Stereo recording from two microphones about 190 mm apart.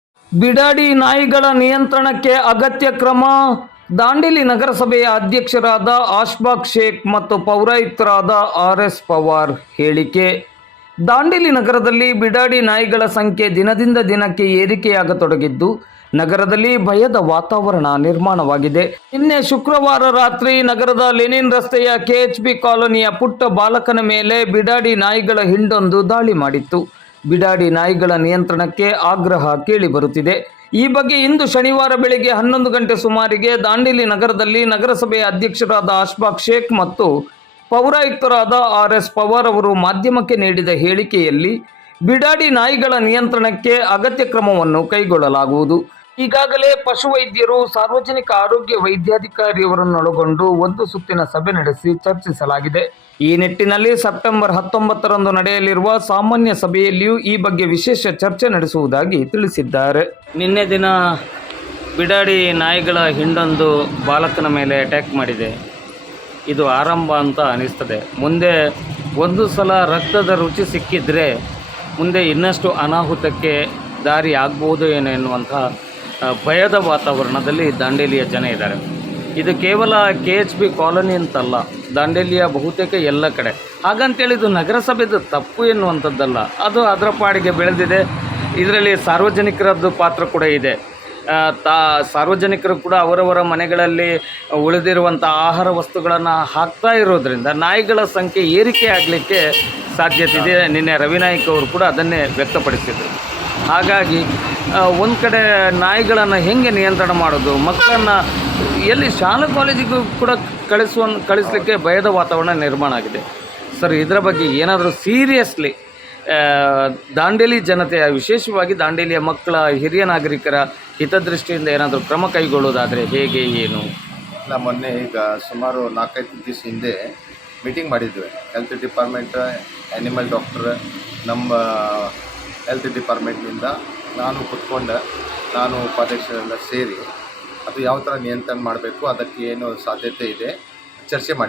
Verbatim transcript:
ಬಿಡಾಡಿ ನಾಯಿಗಳ ನಿಯಂತ್ರಣಕ್ಕೆ ಅಗತ್ಯ ಕ್ರಮ. ದಾಂಡೇಲಿ ನಗರಸಭೆಯ ಅಧ್ಯಕ್ಷರಾದ ಅಶ್ಫಾಕ್ ಶೇಖ್ ಮತ್ತು ಪೌರಾಯುಕ್ತರಾದ ಆರ್ ಎಸ್ ಪವಾರ್ ಹೇಳಿಕೆ. ದಾಂಡೇಲಿ ನಗರದಲ್ಲಿ ಬಿಡಾಡಿ ನಾಯಿಗಳ ಸಂಖ್ಯೆ ದಿನದಿಂದ ದಿನಕ್ಕೆ ಏರಿಕೆಯಾಗತೊಡಗಿದ್ದು ನಗರದಲ್ಲಿ ಭಯದ ವಾತಾವರಣ ನಿರ್ಮಾಣವಾಗಿದೆ. ನಿನ್ನೆ ಶುಕ್ರವಾರ ರಾತ್ರಿ ನಗರದ ಲೆನಿನ್ ರಸ್ತೆಯ ಕೆಎಚ್ಪಿ ಕಾಲೋನಿಯ ಪುಟ್ಟ ಬಾಲಕನ ಮೇಲೆ ಬಿಡಾಡಿ ನಾಯಿಗಳ ಹಿಂಡೊಂದು ದಾಳಿ ಮಾಡಿತ್ತು. ಬಿಡಾಡಿ ನಾಯಿಗಳ ನಿಯಂತ್ರಣಕ್ಕೆ ಆಗ್ರಹ ಕೇಳಿಬರುತ್ತಿದೆ. ಈ ಬಗ್ಗೆ ಇಂದು ಶನಿವಾರ ಬೆಳಗ್ಗೆ ಹನ್ನೊಂದು ಗಂಟೆ ಸುಮಾರಿಗೆ ದಾಂಡೇಲಿ ನಗರದಲ್ಲಿ ನಗರಸಭೆಯ ಅಧ್ಯಕ್ಷರಾದ ಅಶ್ಫಾಕ್ ಶೇಖ್ ಮತ್ತು ಪೌರಾಯುಕ್ತರಾದ ಆರ್ ಎಸ್ ಪವಾರ್ ಅವರು ಮಾಧ್ಯಮಕ್ಕೆ ನೀಡಿದ ಹೇಳಿಕೆಯಲ್ಲಿ ಬಿಡಾಡಿ ನಾಯಿಗಳ ನಿಯಂತ್ರಣಕ್ಕೆ ಅಗತ್ಯ ಕ್ರಮವನ್ನು ಕೈಗೊಳ್ಳಲಾಗುವುದು. ಈಗಾಗಲೇ ಪಶುವೈದ್ಯರು, ಸಾರ್ವಜನಿಕ ಆರೋಗ್ಯ ವೈದ್ಯಾಧಿಕಾರಿಯವರನ್ನೊಳಗೊಂಡು ಒಂದು ಸುತ್ತಿನ ಸಭೆ ನಡೆಸಿ ಚರ್ಚಿಸಲಾಗಿದೆ. ಈ ನಿಟ್ಟಿನಲ್ಲಿ ಸೆಪ್ಟೆಂಬರ್ ಹತ್ತೊಂಬತ್ತರಂದು ನಡೆಯಲಿರುವ ಸಾಮಾನ್ಯ ಸಭೆಯಲ್ಲಿಯೂ ಈ ಬಗ್ಗೆ ವಿಶೇಷ ಚರ್ಚೆ ನಡೆಸುವುದಾಗಿ ತಿಳಿಸಿದ್ದಾರೆ. ನಿನ್ನೆ ದಿನ ಬಿಡಾಡಿ ನಾಯಿಗಳ ಹಿಂಡೊಂದು ಬಾಲಕನ ಮೇಲೆ ಅಟ್ಯಾಕ್ ಮಾಡಿದೆ. ಇದು ಆರಂಭ ಅಂತ ಅನಿಸ್ತದೆ. ಮುಂದೆ ಒಂದು ಸಲ ರಕ್ತದ ರುಚಿ ಸಿಕ್ಕಿದ್ರೆ ಮುಂದೆ ಇನ್ನಷ್ಟು ಅನಾಹುತಕ್ಕೆ ದಾರಿ ಆಗ್ಬೋದು ಏನೋ ಎನ್ನುವಂಥ ಭಯದ ವಾತಾವರಣದಲ್ಲಿ ದಾಂಡೇಲಿಯ ಜನ ಇದ್ದಾರೆ. ಇದು ಕೇವಲ ಕೆ ಎಚ್ ಬಿ ಕಾಲೋನಿ ಅಂತಲ್ಲ, ದಾಂಡೇಲಿಯ ಬಹುತೇಕ ಎಲ್ಲ ಕಡೆ. ಹಾಗಂತೇಳಿ ಇದು ನಗರಸಭೆದು ತಪ್ಪು ಎನ್ನುವಂಥದ್ದಲ್ಲ, ಅದು ಅದರ ಪಾಡಿಗೆ ಬೆಳೆದಿದೆ. ಇದರಲ್ಲಿ ಸಾರ್ವಜನಿಕರದ್ದು ಪಾತ್ರ ಕೂಡ ಇದೆ. ತಾ ಸಾರ್ವಜನಿಕರು ಕೂಡ ಅವರವರ ಮನೆಗಳಲ್ಲಿ ಉಳಿದಿರುವಂಥ ಆಹಾರ ವಸ್ತುಗಳನ್ನು ಹಾಕ್ತಾ ಇರೋದ್ರಿಂದ ನಾಯಿಗಳ ಸಂಖ್ಯೆ ಏರಿಕೆ ಆಗಲಿಕ್ಕೆ ಸಾಧ್ಯತೆ ಇದೆ. ನಿನ್ನೆ ರವಿನಾಯ್ಕ ಅವರು ಕೂಡ ಅದನ್ನೇ ವ್ಯಕ್ತಪಡಿಸಿದರು. ಹಾಗಾಗಿ ಒಂದು ಕಡೆ ನಾಯಿಗಳನ್ನು ಹೇಗೆ ನಿಯಂತ್ರಣ ಮಾಡೋದು, ಮಕ್ಕಳನ್ನು ಎಲ್ಲಿ ಶಾಲಾ ಕಾಲೇಜಿಗೂ ಕೂಡ ಕಳಿಸುವ ಕಳಿಸಲಿಕ್ಕೆ ಭಯದ ವಾತಾವರಣ ನಿರ್ಮಾಣ ಆಗಿದೆ. ಸರ್, ಇದರ ಬಗ್ಗೆ ಏನಾದರೂ ಸೀರಿಯಸ್ಲಿ ದಾಂಡೇಲಿ ಜನತೆಯ, ವಿಶೇಷವಾಗಿ ದಾಂಡೇಲಿಯ ಮಕ್ಕಳ, ಹಿರಿಯ ನಾಗರಿಕರ ಹಿತದೃಷ್ಟಿಯಿಂದ ಏನಾದರೂ ಕ್ರಮ ಕೈಗೊಳ್ಳೋದಾದರೆ ಹೇಗೆ, ಏನು? ಇಲ್ಲ, ಮೊನ್ನೆ ಈಗ ಸುಮಾರು ನಾಲ್ಕೈದು ದಿವಸ ಹಿಂದೆ ಮೀಟಿಂಗ್ ಮಾಡಿದ್ವಿ. ಹೆಲ್ತ್ ಡಿಪಾರ್ಟ್ಮೆಂಟ್, ಆ್ಯನಿಮಲ್ ಡಾಕ್ಟರ್, ನಮ್ಮ ಹೆಲ್ತ್ ಡಿಪಾರ್ಟ್ಮೆಂಟ್ನಿಂದ ನಾನು ಕೂತ್ಕೊಂಡು ನಾನು ಉಪಾಧ್ಯಕ್ಷರೆಲ್ಲ ಸೇರಿ ಅದು ಯಾವ ಥರ ನಿಯಂತ್ರಣ ಮಾಡಬೇಕು, ಅದಕ್ಕೆ ಏನು ಸಾಧ್ಯತೆ ಇದೆ ಚರ್ಚೆ ಮಾಡಿ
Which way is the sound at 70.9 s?
5° right (ahead or behind).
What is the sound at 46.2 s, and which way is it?
A man's voice, 35° left (ahead or behind).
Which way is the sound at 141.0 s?
10° right (ahead or behind).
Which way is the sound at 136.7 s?
Centre (ahead or behind).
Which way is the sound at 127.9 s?
5° right (ahead or behind).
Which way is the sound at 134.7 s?
5° right (ahead or behind).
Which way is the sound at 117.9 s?
10° right (ahead or behind).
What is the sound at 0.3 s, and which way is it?
A man's voice, 30° left (ahead or behind).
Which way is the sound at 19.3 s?
30° left (ahead or behind).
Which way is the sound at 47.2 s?
30° left (ahead or behind).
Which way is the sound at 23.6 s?
25° left (ahead or behind).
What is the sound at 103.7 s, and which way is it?
A man's voice, 5° right (ahead or behind).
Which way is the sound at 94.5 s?
10° right (ahead or behind).